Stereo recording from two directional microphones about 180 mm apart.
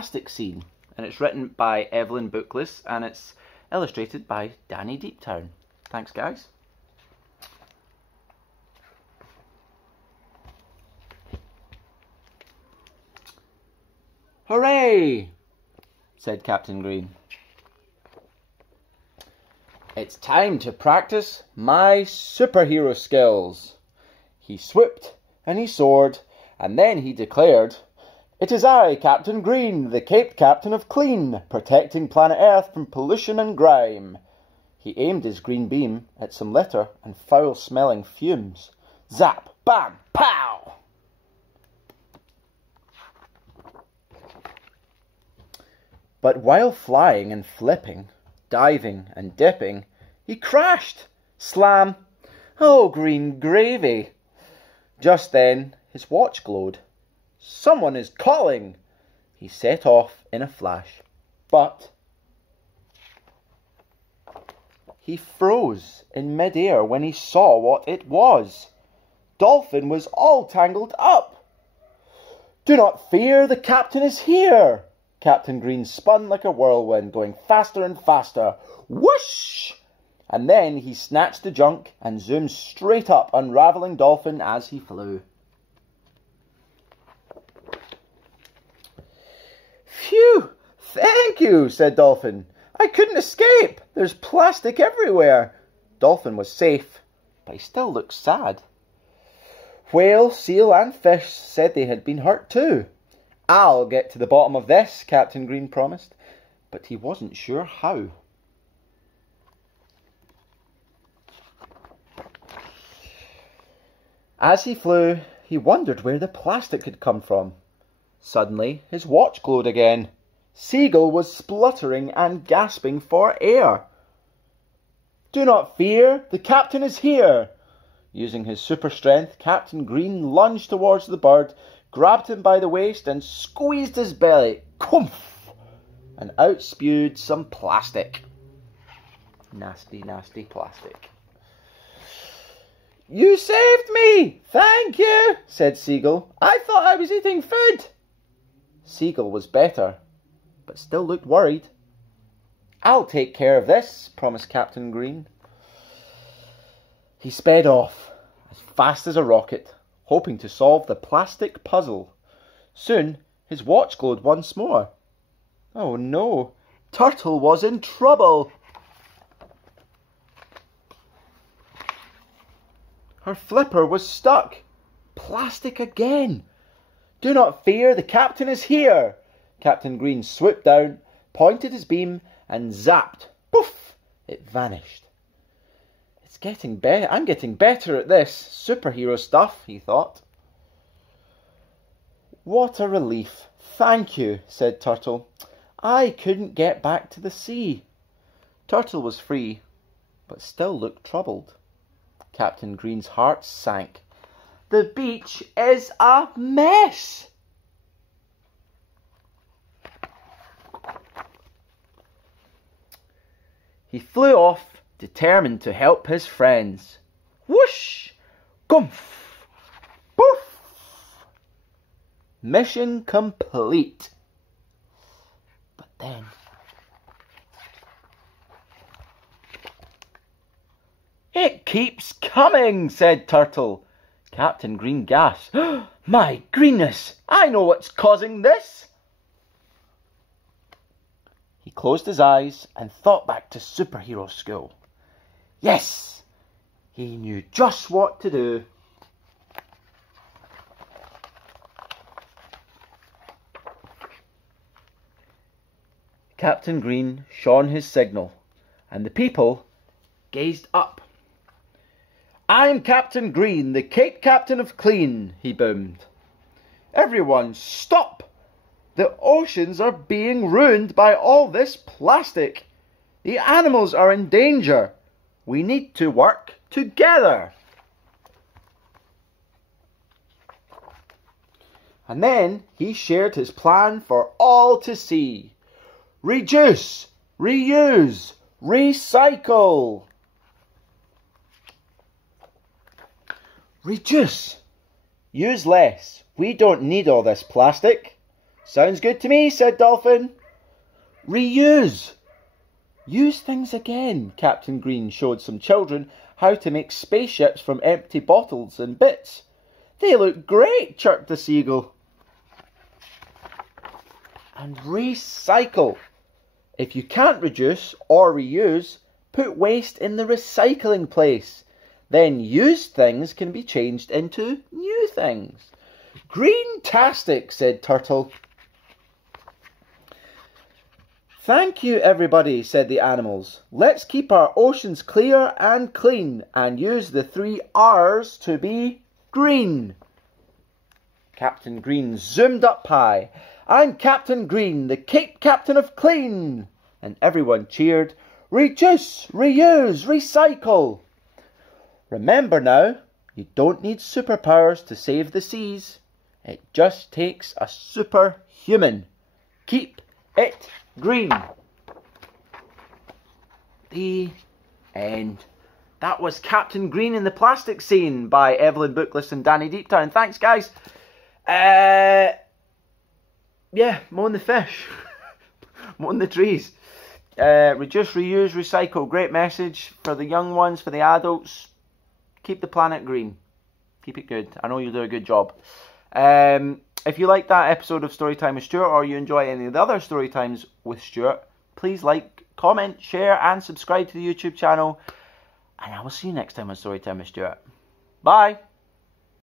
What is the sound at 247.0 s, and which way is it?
Speech, 20° right (ahead or behind).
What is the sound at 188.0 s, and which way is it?
Speech, 25° right (ahead or behind).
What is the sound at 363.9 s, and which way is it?
Speech, centre (ahead or behind).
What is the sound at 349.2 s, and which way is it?
Speech, 25° right (ahead or behind).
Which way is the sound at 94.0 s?
25° right (ahead or behind).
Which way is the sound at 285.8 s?
40° right (ahead or behind).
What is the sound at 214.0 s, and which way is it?
Speech, 15° left (ahead or behind).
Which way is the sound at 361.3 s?
10° left (ahead or behind).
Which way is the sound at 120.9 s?
20° right (ahead or behind).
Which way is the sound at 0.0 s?
20° right (ahead or behind).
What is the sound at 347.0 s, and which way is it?
Speech, 35° right (ahead or behind).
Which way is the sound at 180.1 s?
20° left (ahead or behind).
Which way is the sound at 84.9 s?
20° right (ahead or behind).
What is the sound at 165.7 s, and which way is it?
Speech, 20° right (ahead or behind).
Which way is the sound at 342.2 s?
30° right (ahead or behind).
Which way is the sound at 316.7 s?
25° right (ahead or behind).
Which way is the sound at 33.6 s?
20° left (ahead or behind).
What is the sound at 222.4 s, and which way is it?
Speech, 20° right (ahead or behind).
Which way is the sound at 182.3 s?
30° right (ahead or behind).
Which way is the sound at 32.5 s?
20° right (ahead or behind).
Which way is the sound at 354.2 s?
25° right (ahead or behind).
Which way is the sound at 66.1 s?
35° right (ahead or behind).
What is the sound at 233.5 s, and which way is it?
Speech, 40° left (ahead or behind).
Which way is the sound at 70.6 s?
25° right (ahead or behind).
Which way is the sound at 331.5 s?
25° right (ahead or behind).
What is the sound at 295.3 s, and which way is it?
Speech, 40° right (ahead or behind).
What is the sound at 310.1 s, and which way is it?
Speech, 30° right (ahead or behind).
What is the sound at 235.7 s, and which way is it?
Speech, 15° left (ahead or behind).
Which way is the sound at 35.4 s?
20° right (ahead or behind).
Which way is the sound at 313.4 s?
5° right (ahead or behind).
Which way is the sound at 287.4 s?
35° right (ahead or behind).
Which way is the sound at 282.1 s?
25° right (ahead or behind).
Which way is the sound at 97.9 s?
35° right (ahead or behind).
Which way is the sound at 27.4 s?
20° right (ahead or behind).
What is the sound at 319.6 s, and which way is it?
Speech, 30° right (ahead or behind).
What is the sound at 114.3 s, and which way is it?
Speech, 25° right (ahead or behind).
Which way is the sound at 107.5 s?
35° right (ahead or behind).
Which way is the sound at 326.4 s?
40° right (ahead or behind).